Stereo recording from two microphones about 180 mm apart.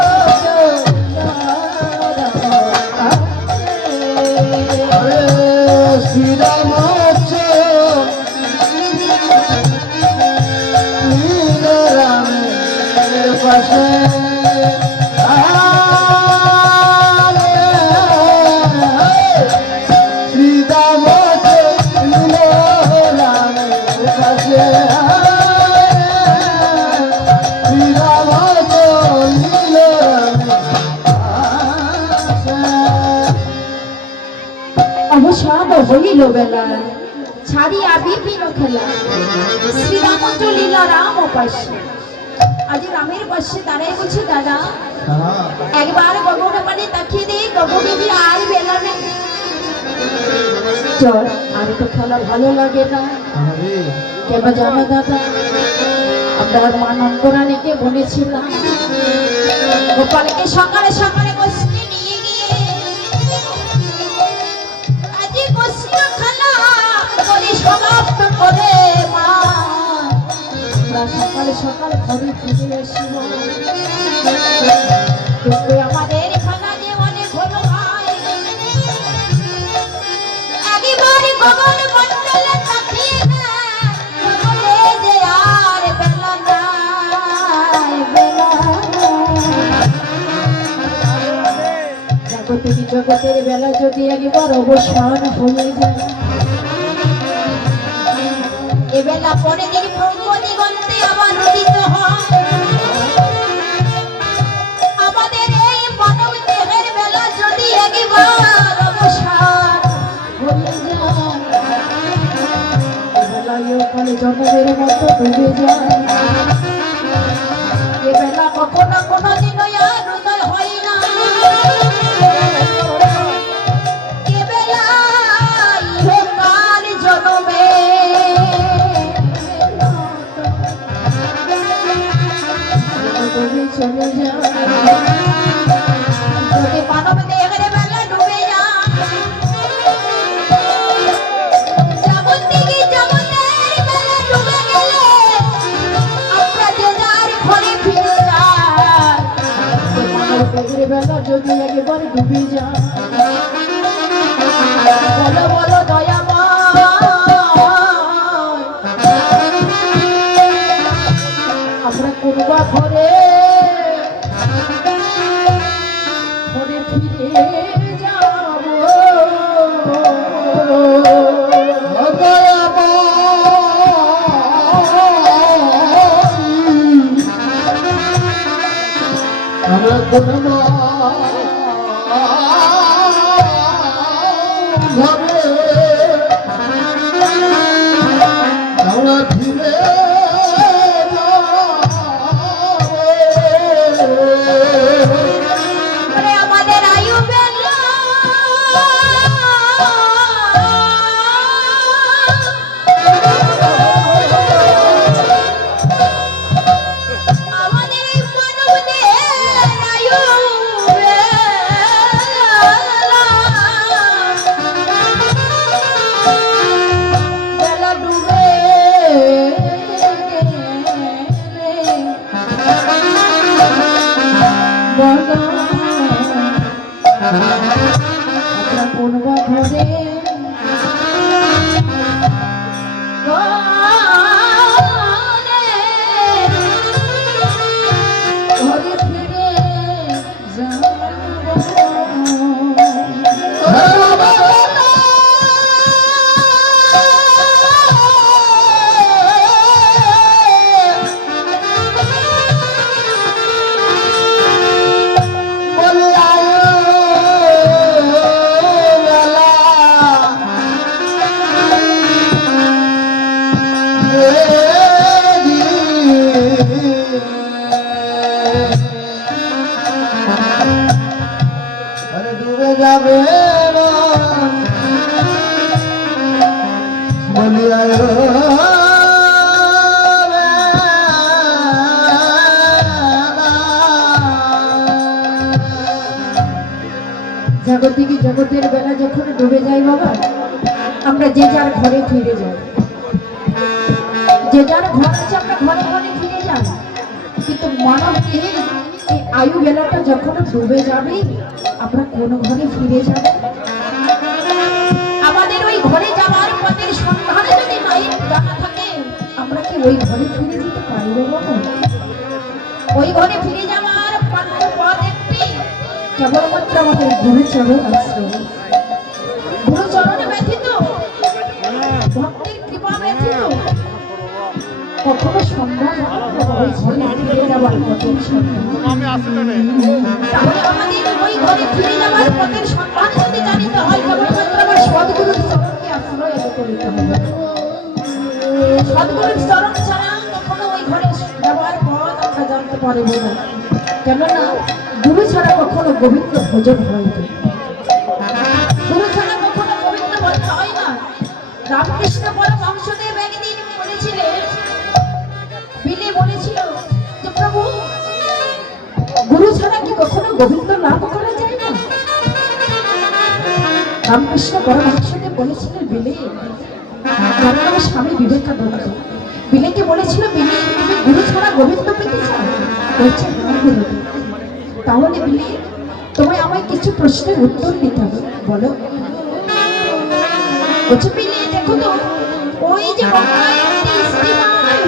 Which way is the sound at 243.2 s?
55° left (ahead or behind).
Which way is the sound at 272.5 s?
55° left (ahead or behind).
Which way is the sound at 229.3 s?
55° left (ahead or behind).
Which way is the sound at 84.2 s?
55° left (ahead or behind).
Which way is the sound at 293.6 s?
55° left (ahead or behind).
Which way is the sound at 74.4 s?
55° left (ahead or behind).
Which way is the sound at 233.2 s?
55° left (ahead or behind).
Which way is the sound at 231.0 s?
55° left (ahead or behind).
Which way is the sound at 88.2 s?
55° left (ahead or behind).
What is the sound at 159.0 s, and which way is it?
Music, 55° left (ahead or behind).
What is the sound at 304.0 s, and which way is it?
Music, 55° left (ahead or behind).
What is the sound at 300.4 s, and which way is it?
Speech, 55° left (ahead or behind).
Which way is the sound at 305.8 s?
55° left (ahead or behind).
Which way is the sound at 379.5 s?
55° left (ahead or behind).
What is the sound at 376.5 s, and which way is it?
Speech, 55° left (ahead or behind).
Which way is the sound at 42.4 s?
55° left (ahead or behind).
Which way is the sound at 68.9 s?
55° left (ahead or behind).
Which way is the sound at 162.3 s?
55° left (ahead or behind).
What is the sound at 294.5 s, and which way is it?
Music, 55° left (ahead or behind).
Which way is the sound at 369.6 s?
55° left (ahead or behind).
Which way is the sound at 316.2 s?
55° left (ahead or behind).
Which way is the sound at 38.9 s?
55° left (ahead or behind).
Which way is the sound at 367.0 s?
55° left (ahead or behind).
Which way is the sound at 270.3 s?
55° left (ahead or behind).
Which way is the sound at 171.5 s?
45° left (ahead or behind).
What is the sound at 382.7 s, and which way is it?
Speech, 55° left (ahead or behind).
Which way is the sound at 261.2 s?
55° left (ahead or behind).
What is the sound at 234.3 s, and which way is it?
Music, 55° left (ahead or behind).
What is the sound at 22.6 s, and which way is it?
Music, 55° left (ahead or behind).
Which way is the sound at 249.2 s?
55° left (ahead or behind).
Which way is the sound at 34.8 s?
50° left (ahead or behind).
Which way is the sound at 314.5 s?
55° left (ahead or behind).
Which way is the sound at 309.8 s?
55° left (ahead or behind).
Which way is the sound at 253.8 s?
55° left (ahead or behind).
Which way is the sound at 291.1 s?
55° left (ahead or behind).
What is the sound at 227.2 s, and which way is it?
Accordion, 55° left (ahead or behind).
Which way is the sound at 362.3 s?
55° left (ahead or behind).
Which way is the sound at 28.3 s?
55° left (ahead or behind).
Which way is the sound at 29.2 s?
55° left (ahead or behind).